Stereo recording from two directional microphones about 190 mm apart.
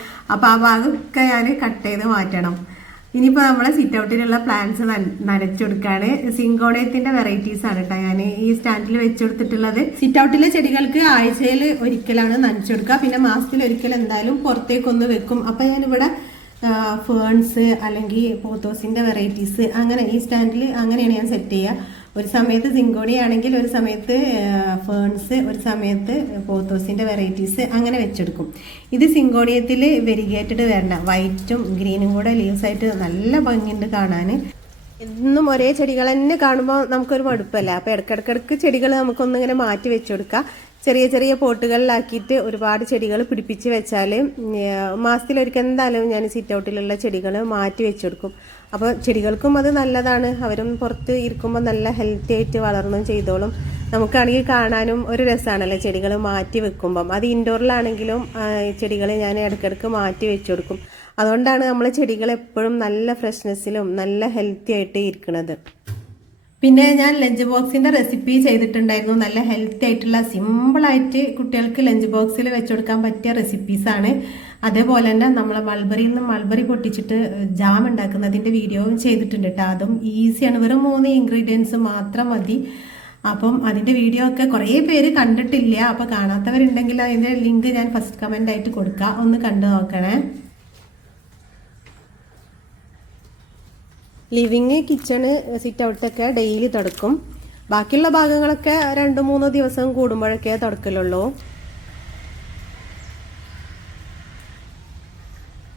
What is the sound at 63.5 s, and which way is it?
A woman's voice, 15° left (ahead or behind).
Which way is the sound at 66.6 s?
30° left (ahead or behind).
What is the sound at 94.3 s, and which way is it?
A woman's voice, 20° left (ahead or behind).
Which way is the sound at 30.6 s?
55° right (ahead or behind).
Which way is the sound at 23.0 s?
30° right (ahead or behind).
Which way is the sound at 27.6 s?
35° right (ahead or behind).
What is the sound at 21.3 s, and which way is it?
A woman's voice, 30° right (ahead or behind).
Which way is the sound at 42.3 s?
15° left (ahead or behind).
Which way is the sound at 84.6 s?
30° left (ahead or behind).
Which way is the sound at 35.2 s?
15° left (ahead or behind).